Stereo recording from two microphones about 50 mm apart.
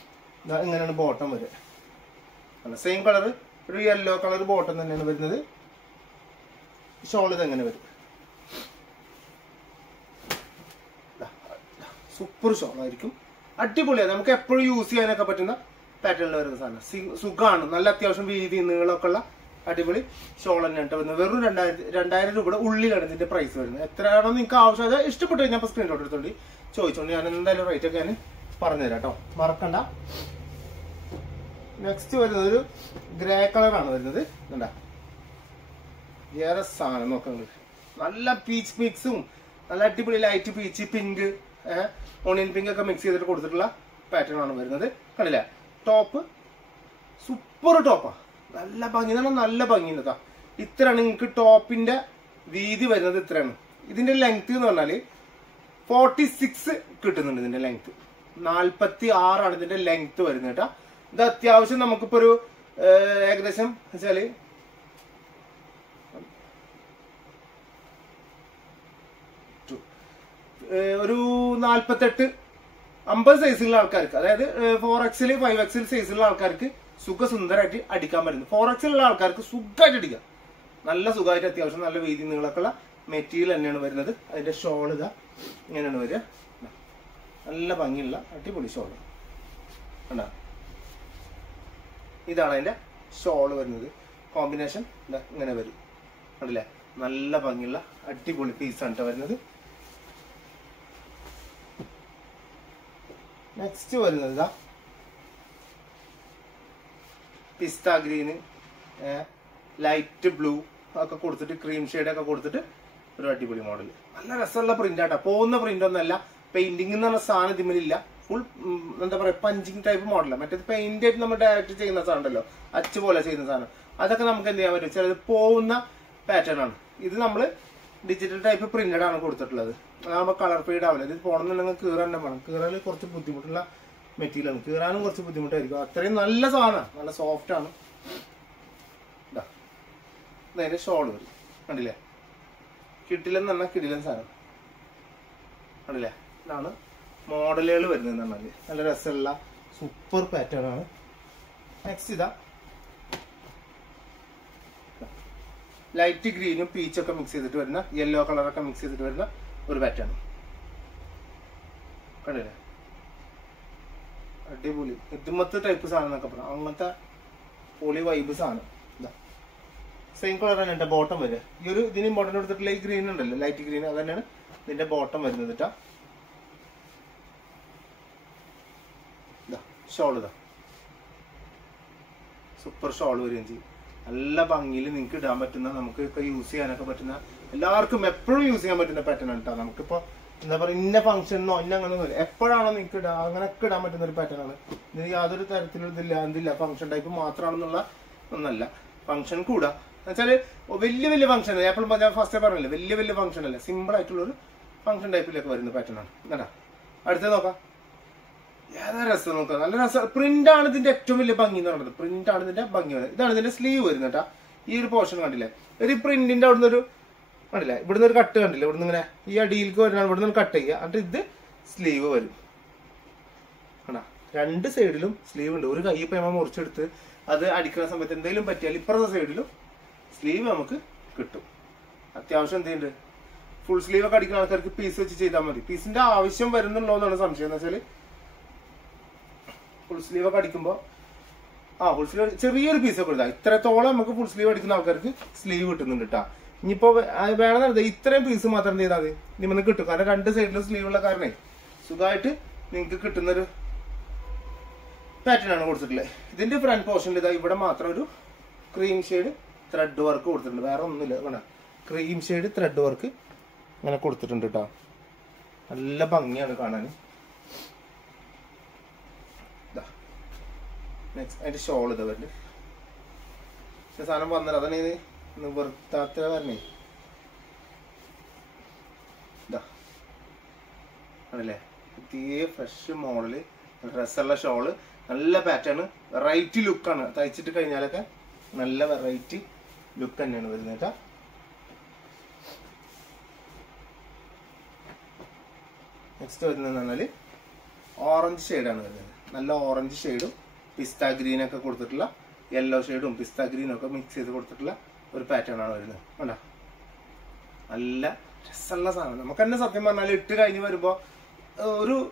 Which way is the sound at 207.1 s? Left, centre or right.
Centre.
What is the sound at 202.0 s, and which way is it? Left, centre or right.
Speech, left.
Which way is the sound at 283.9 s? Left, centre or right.
Centre.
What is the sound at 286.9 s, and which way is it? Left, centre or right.
Speech, centre.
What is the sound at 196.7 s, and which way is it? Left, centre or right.
Speech, left.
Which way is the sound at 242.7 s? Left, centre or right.
Left.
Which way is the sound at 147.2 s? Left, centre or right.
Centre.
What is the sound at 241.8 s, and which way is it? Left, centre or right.
Speech, centre.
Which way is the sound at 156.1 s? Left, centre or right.
Centre.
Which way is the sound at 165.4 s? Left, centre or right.
Centre.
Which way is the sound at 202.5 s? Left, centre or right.
Centre.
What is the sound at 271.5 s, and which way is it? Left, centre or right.
Speech, left.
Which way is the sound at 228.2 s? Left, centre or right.
Centre.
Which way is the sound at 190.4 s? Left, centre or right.
Left.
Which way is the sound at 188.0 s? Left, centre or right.
Centre.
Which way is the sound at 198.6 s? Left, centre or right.
Centre.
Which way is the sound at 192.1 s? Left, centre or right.
Left.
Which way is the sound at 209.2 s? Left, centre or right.
Centre.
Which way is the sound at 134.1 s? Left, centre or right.
Left.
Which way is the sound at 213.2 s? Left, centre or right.
Centre.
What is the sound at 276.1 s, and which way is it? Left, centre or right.
Speech, centre.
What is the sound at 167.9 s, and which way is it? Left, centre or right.
Speech, left.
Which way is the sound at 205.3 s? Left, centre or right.
Centre.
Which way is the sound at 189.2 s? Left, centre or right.
Left.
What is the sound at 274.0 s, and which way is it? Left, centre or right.
Speech, centre.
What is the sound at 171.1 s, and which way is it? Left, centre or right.
A man's voice, left.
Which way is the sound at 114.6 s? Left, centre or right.
Centre.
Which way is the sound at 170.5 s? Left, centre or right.
Left.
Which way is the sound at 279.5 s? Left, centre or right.
Centre.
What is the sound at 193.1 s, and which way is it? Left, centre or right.
A man's voice, left.